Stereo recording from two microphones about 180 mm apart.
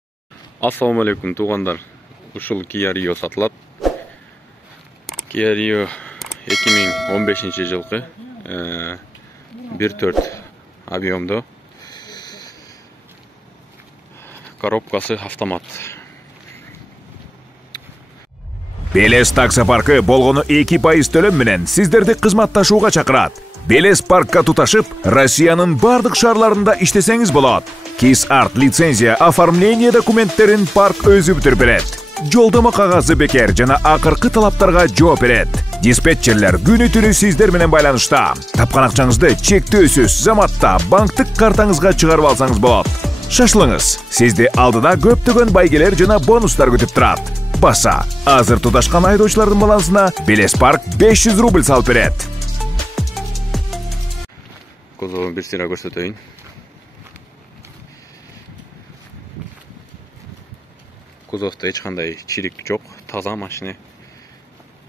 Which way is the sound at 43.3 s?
Centre (ahead or behind).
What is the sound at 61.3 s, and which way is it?
Speech, 20° left (ahead or behind).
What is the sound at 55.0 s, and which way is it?
Speech, 15° left (ahead or behind).